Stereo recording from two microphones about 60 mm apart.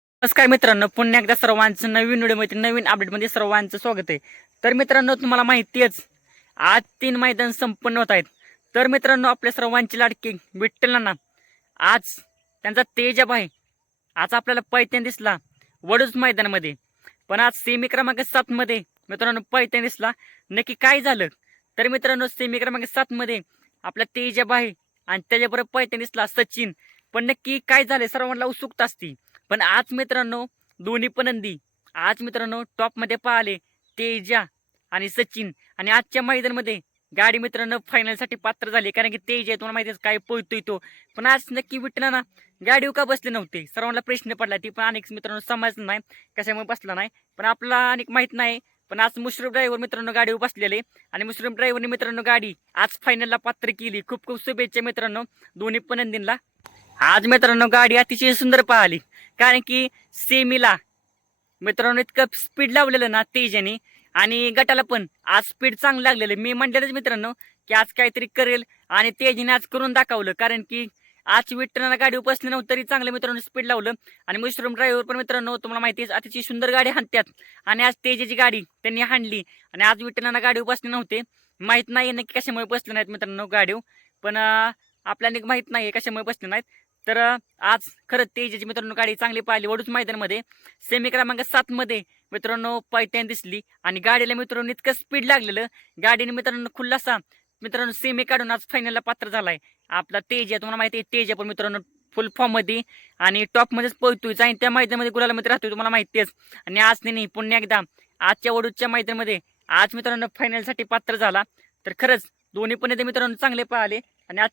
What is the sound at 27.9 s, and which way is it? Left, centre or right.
Speech, left.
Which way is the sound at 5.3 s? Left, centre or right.
Left.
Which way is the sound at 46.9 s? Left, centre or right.
Left.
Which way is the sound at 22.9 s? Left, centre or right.
Left.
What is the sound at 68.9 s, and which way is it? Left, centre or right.
Speech, left.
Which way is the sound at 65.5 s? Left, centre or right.
Left.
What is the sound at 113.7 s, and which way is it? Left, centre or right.
Speech, left.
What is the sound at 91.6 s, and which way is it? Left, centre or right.
Speech, left.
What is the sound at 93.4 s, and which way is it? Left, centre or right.
Speech, left.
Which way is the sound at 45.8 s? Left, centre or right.
Left.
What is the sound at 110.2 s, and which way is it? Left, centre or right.
Speech, left.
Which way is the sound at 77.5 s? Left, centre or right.
Left.